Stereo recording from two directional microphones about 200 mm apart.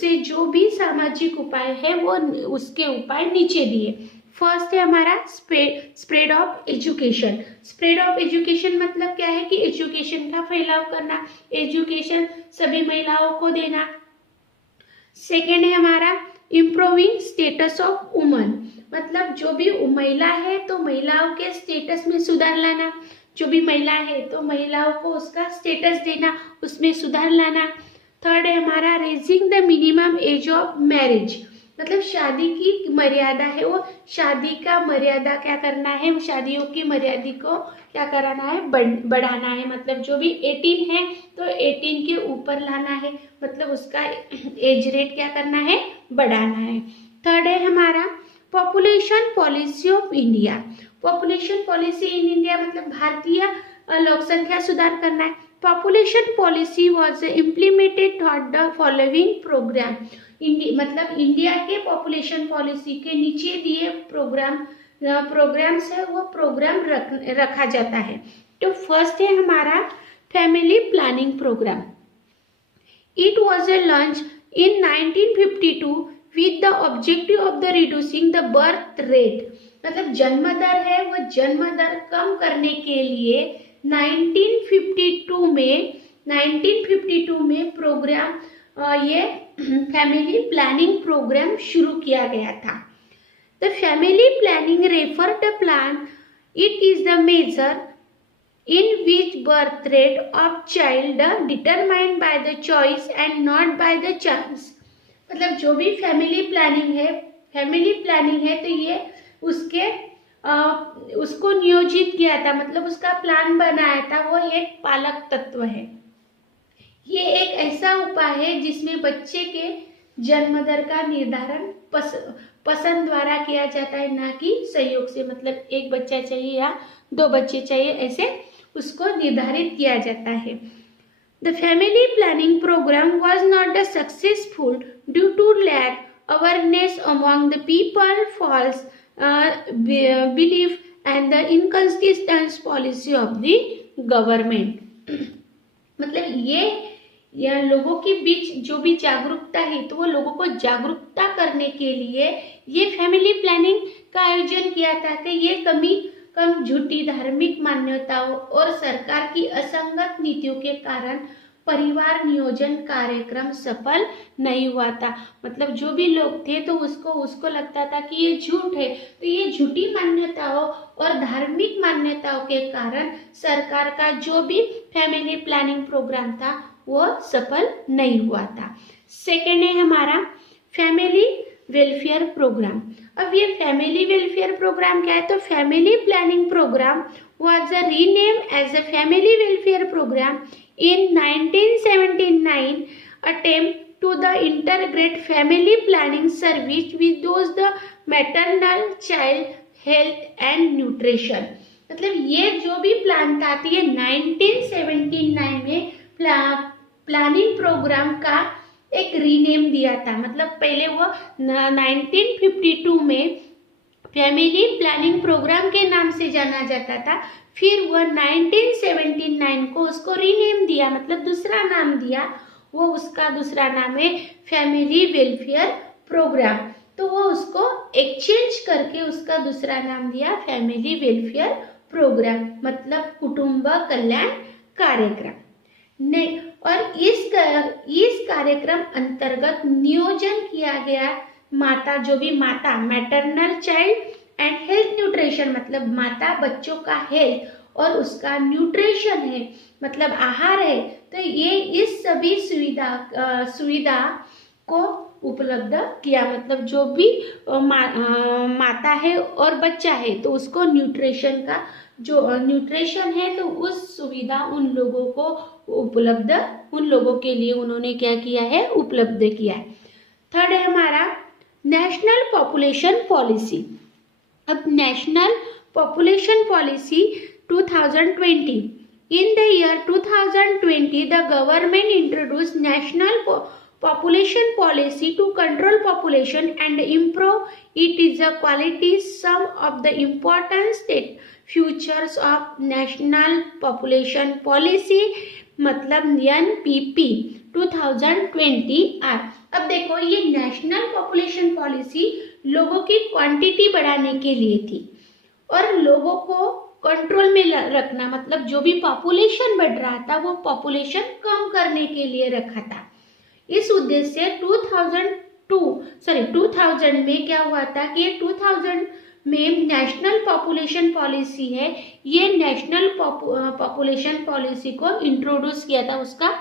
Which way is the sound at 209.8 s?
35° left (ahead or behind).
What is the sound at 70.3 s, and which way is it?
A woman's voice, 40° left (ahead or behind).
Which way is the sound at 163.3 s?
45° left (ahead or behind).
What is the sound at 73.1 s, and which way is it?
A woman's voice, 45° left (ahead or behind).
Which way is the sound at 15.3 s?
35° left (ahead or behind).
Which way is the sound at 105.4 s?
45° left (ahead or behind).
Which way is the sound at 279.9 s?
40° left (ahead or behind).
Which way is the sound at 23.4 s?
40° left (ahead or behind).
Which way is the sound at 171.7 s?
40° left (ahead or behind).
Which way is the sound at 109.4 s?
85° left.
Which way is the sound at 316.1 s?
35° left (ahead or behind).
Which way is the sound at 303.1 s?
40° left (ahead or behind).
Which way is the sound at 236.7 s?
45° left (ahead or behind).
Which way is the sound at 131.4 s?
45° left (ahead or behind).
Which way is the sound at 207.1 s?
50° left (ahead or behind).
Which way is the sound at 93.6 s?
45° left (ahead or behind).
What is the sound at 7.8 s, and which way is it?
A woman's voice, 40° left (ahead or behind).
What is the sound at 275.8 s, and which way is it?
A woman's voice, 40° left (ahead or behind).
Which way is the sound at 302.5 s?
45° left (ahead or behind).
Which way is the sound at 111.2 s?
40° left (ahead or behind).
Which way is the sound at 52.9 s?
40° left (ahead or behind).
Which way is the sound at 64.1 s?
40° left (ahead or behind).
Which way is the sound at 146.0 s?
45° left (ahead or behind).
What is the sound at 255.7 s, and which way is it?
A woman's voice, 40° left (ahead or behind).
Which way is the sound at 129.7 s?
45° left (ahead or behind).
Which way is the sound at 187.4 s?
40° left (ahead or behind).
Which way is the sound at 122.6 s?
40° left (ahead or behind).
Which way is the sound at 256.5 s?
20° left (ahead or behind).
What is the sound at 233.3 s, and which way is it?
A woman's voice, 45° left (ahead or behind).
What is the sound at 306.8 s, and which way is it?
A woman's voice, 40° left (ahead or behind).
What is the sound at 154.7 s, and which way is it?
A woman's voice, 40° left (ahead or behind).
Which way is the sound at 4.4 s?
45° left (ahead or behind).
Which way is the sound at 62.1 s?
45° left (ahead or behind).